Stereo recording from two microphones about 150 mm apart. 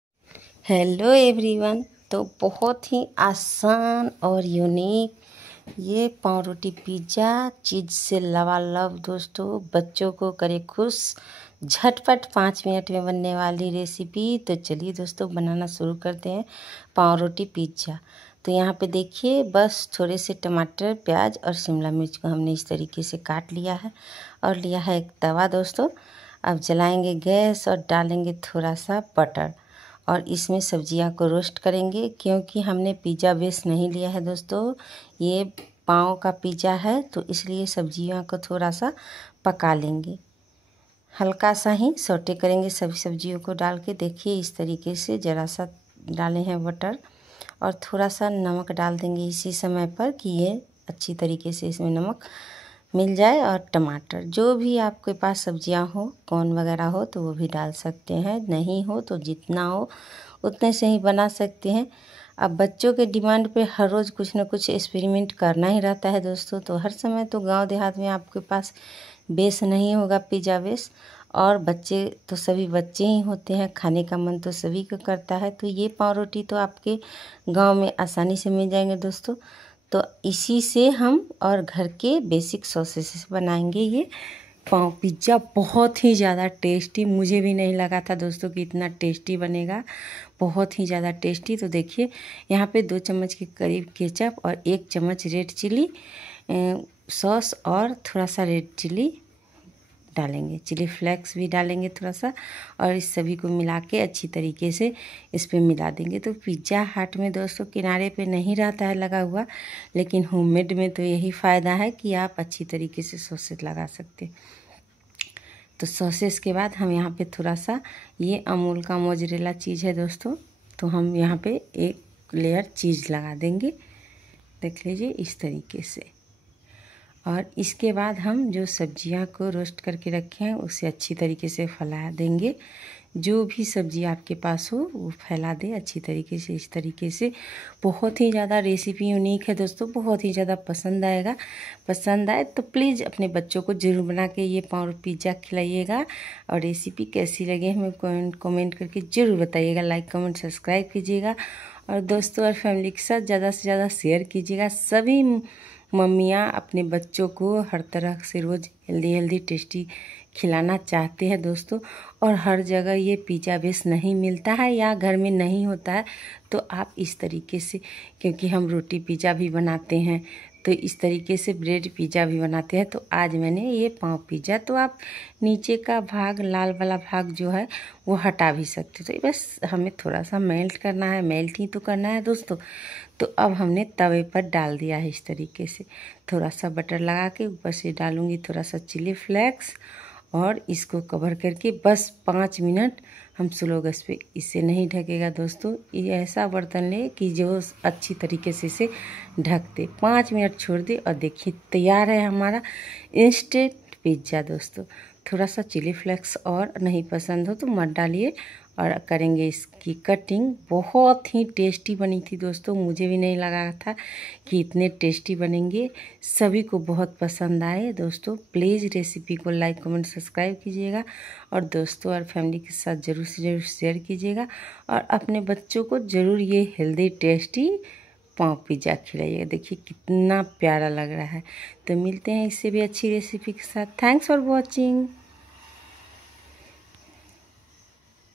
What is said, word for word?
Hello everyone. तो बहुत ही आसान और यूनिक ये पाव रोटी पिज़्ज़ा चीज़ से लबालब दोस्तों, बच्चों को करे खुश, झटपट पाँच मिनट में बनने वाली रेसिपी। तो चलिए दोस्तों बनाना शुरू करते हैं पाव रोटी पिज़्ज़ा। तो यहाँ पे देखिए बस थोड़े से टमाटर, प्याज और शिमला मिर्च को हमने इस तरीके से काट लिया है और लिया है एक तवा दोस्तों। अब जलाएंगे गैस और डालेंगे थोड़ा सा बटर और इसमें सब्जियां को रोस्ट करेंगे, क्योंकि हमने पिज़्ज़ा बेस नहीं लिया है दोस्तों, ये पाव का पिज़्ज़ा है, तो इसलिए सब्जियां को थोड़ा सा पका लेंगे, हल्का सा ही सौटे करेंगे सभी सब्जियों को डाल के। देखिए इस तरीके से ज़रा सा डाले हैं बटर और थोड़ा सा नमक डाल देंगे इसी समय पर कि ये अच्छी तरीके से इसमें नमक मिल जाए। और टमाटर, जो भी आपके पास सब्जियां हो, कॉर्न वगैरह हो तो वो भी डाल सकते हैं, नहीं हो तो जितना हो उतने से ही बना सकते हैं। अब बच्चों के डिमांड पे हर रोज़ कुछ ना कुछ एक्सपेरिमेंट करना ही रहता है दोस्तों। तो हर समय तो गांव देहात में आपके पास बेस नहीं होगा पिज़्ज़ा बेस, और बच्चे तो सभी बच्चे ही होते हैं, खाने का मन तो सभी को करता है। तो ये पाव रोटी तो आपके गाँव में आसानी से मिल जाएंगे दोस्तों। तो इसी से हम और घर के बेसिक सॉसेस से बनाएंगे ये पाव पिज़्ज़ा। बहुत ही ज़्यादा टेस्टी, मुझे भी नहीं लगा था दोस्तों कि इतना टेस्टी बनेगा, बहुत ही ज़्यादा टेस्टी। तो देखिए यहाँ पे दो चम्मच के करीब केचप और एक चम्मच रेड चिली सॉस और थोड़ा सा रेड चिली डालेंगे, चिली फ्लेक्स भी डालेंगे थोड़ा सा, और इस सभी को मिला के अच्छी तरीके से इस पे मिला देंगे। तो पिज़्ज़ा हट में दोस्तों किनारे पे नहीं रहता है लगा हुआ, लेकिन होममेड में तो यही फ़ायदा है कि आप अच्छी तरीके से सॉसेस लगा सकते हैं। तो सॉसेस के बाद हम यहाँ पे थोड़ा सा ये अमूल का मोज़रेला चीज़ है दोस्तों, तो हम यहाँ पे एक लेयर चीज़ लगा देंगे, देख लीजिए इस तरीके से। और इसके बाद हम जो सब्जियां को रोस्ट करके रखे हैं उसे अच्छी तरीके से फैला देंगे। जो भी सब्जी आपके पास हो वो फैला दें अच्छी तरीके से, इस तरीके से। बहुत ही ज़्यादा रेसिपी यूनिक है दोस्तों, बहुत ही ज़्यादा पसंद आएगा। पसंद आए तो प्लीज़ अपने बच्चों को ज़रूर बना के ये पाव पिज़्ज़ा खिलाइएगा। और रेसिपी कैसी लगे हमें कमेंट करके ज़रूर बताइएगा, लाइक कमेंट सब्सक्राइब कीजिएगा और दोस्तों और फैमिली के साथ ज़्यादा से ज़्यादा शेयर कीजिएगा। सभी मम्मियाँ अपने बच्चों को हर तरह से रोज़ हेल्दी हेल्दी टेस्टी खिलाना चाहते हैं दोस्तों, और हर जगह ये पिज़्ज़ा बेस नहीं मिलता है या घर में नहीं होता है, तो आप इस तरीके से, क्योंकि हम रोटी पिज़्ज़ा भी बनाते हैं तो इस तरीके से ब्रेड पिज़्ज़ा भी बनाते हैं। तो आज मैंने ये पाव पिज़्ज़ा, तो आप नीचे का भाग, लाल वाला भाग जो है वो हटा भी सकते हो। तो बस हमें थोड़ा सा मेल्ट करना है, मेल्ट ही तो करना है दोस्तों। तो अब हमने तवे पर डाल दिया है इस तरीके से, थोड़ा सा बटर लगा के ऊपर से डालूँगी थोड़ा सा चिली फ्लेक्स, और इसको कवर करके बस पाँच मिनट हम स्लो गैस पे, इससे नहीं ढकेगा दोस्तों। ये ऐसा बर्तन ले कि जो अच्छी तरीके से इसे ढक दे, पाँच मिनट छोड़ दे और देखिए तैयार है हमारा इंस्टेंट पिज़्ज़ा दोस्तों। थोड़ा सा चिली फ्लेक्स और नहीं पसंद हो तो मत डालिए, और करेंगे इसकी कटिंग। बहुत ही टेस्टी बनी थी दोस्तों, मुझे भी नहीं लगा था कि इतने टेस्टी बनेंगे, सभी को बहुत पसंद आए दोस्तों। प्लीज़ रेसिपी को लाइक कमेंट सब्सक्राइब कीजिएगा और दोस्तों और फैमिली के साथ ज़रूर से ज़रूर शेयर कीजिएगा, और अपने बच्चों को ज़रूर ये हेल्दी टेस्टी पाव पिज़्ज़ा खिलाइएगा। देखिए कितना प्यारा लग रहा है। तो मिलते हैं इससे भी अच्छी रेसिपी के साथ। Thanks for watching.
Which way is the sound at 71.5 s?
Centre (ahead or behind).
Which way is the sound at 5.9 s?
15° right (ahead or behind).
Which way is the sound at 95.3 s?
5° right (ahead or behind).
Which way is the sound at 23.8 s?
5° right (ahead or behind).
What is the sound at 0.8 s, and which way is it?
Speech, 5° right (ahead or behind).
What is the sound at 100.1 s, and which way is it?
Speech, 5° right (ahead or behind).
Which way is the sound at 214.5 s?
10° right (ahead or behind).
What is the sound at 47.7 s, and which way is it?
Speech, 5° right (ahead or behind).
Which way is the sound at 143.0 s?
5° right (ahead or behind).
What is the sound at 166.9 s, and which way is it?
A woman's voice, 5° right (ahead or behind).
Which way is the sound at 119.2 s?
10° right (ahead or behind).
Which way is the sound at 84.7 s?
20° right (ahead or behind).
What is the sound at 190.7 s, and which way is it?
Speech, 10° right (ahead or behind).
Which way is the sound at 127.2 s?
10° right (ahead or behind).